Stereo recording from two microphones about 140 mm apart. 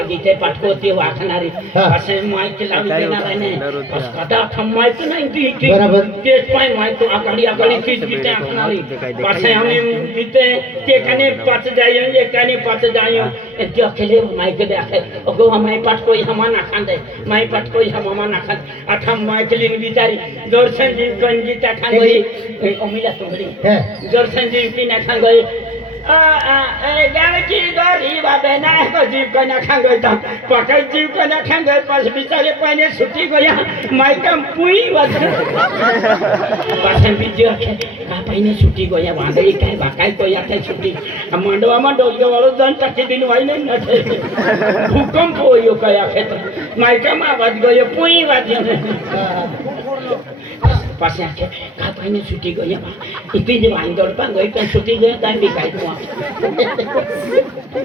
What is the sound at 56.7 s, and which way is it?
Speech, 5° right (ahead or behind).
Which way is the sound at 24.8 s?
55° right (ahead or behind).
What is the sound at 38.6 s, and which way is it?
A man's voice, 50° right (ahead or behind).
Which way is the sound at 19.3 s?
65° right (ahead or behind).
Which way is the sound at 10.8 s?
65° right (ahead or behind).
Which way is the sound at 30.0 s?
60° right (ahead or behind).